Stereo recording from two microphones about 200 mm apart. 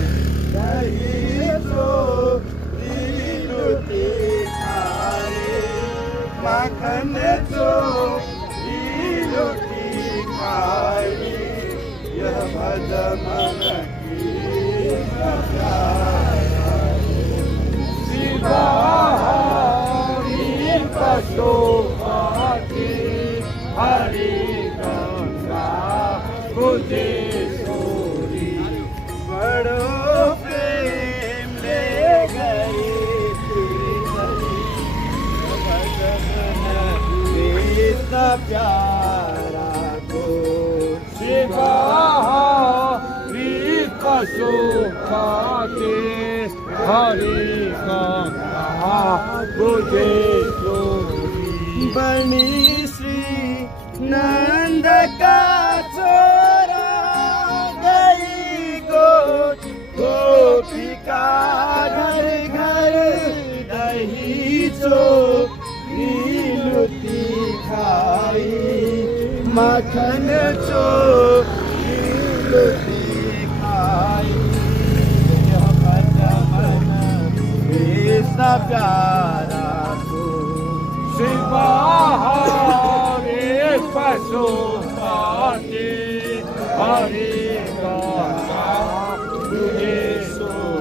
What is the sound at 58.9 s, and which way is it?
Music, centre (ahead or behind).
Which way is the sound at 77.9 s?
10° left (ahead or behind).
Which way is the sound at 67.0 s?
Centre (ahead or behind).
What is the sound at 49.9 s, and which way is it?
Speech, 20° right (ahead or behind).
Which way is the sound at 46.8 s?
20° left (ahead or behind).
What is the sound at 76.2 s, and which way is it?
Music, 30° left (ahead or behind).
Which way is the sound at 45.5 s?
5° right (ahead or behind).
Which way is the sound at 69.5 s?
25° left (ahead or behind).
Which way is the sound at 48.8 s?
15° left (ahead or behind).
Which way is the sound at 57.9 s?
20° left (ahead or behind).